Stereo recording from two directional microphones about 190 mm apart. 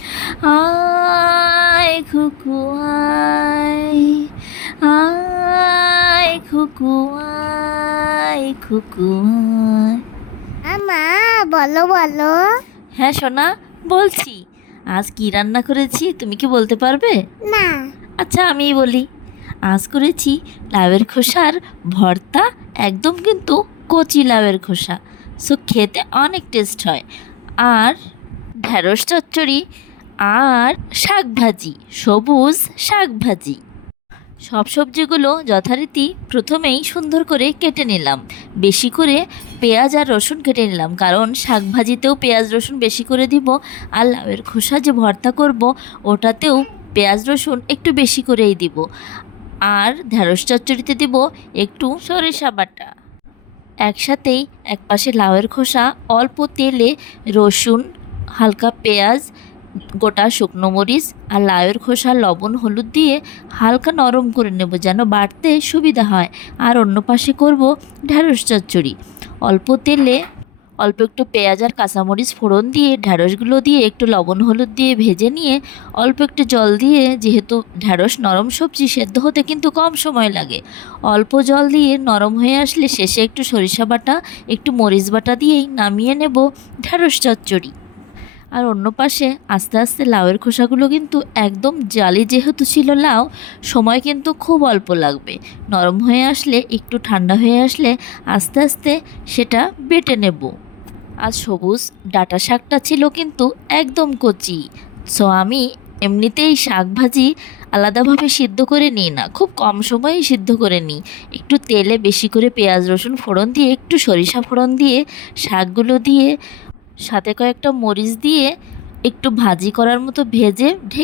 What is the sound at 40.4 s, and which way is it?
A woman's voice, 50° left (ahead or behind).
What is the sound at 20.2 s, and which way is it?
Speech, 45° left (ahead or behind).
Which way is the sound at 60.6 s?
50° left (ahead or behind).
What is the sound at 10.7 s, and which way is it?
Babbling, 55° left (ahead or behind).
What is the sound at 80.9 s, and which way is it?
A woman's voice, 45° left (ahead or behind).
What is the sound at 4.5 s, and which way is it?
Female singing, 60° left (ahead or behind).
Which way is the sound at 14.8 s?
55° left (ahead or behind).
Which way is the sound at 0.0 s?
60° left (ahead or behind).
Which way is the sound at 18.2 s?
50° left (ahead or behind).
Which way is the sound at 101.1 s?
45° left (ahead or behind).